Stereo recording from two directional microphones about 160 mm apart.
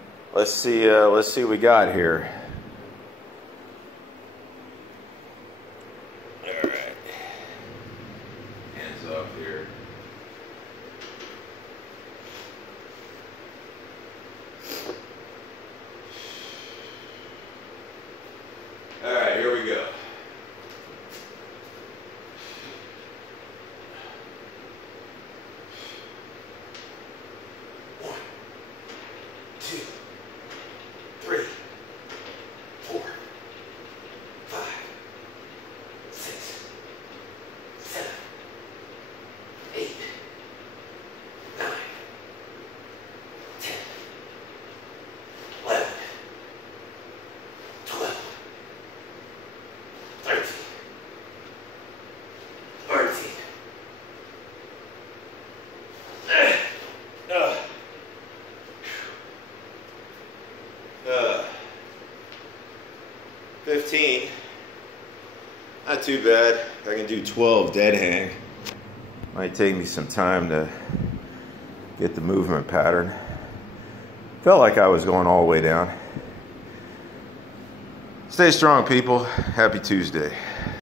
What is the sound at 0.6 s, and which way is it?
Speech, 15° right (ahead or behind).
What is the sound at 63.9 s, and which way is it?
Speech, 20° right (ahead or behind).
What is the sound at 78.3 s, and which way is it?
Speech, 20° right (ahead or behind).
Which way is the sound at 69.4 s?
10° right (ahead or behind).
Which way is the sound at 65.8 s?
45° right (ahead or behind).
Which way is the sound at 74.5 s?
10° right (ahead or behind).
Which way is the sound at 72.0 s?
20° right (ahead or behind).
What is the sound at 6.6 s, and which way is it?
Whispering, 45° right (ahead or behind).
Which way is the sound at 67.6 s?
10° left (ahead or behind).